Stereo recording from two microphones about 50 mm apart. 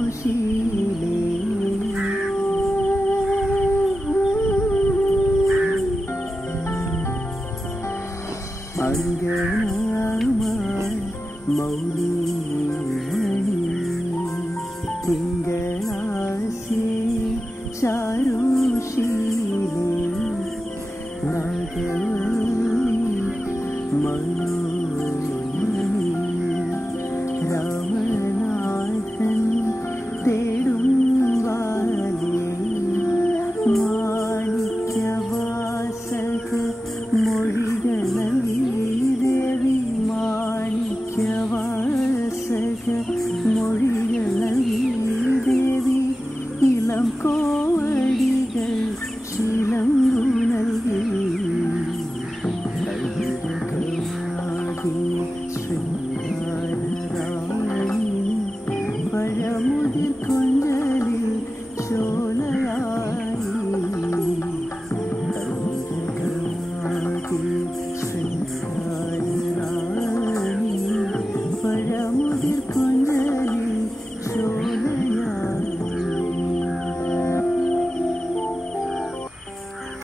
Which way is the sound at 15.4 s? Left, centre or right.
Left.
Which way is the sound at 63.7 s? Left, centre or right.
Left.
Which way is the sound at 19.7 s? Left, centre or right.
Left.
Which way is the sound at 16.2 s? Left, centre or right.
Left.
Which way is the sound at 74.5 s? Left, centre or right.
Centre.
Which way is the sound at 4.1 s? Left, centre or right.
Left.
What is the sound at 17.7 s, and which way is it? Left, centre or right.
Music, left.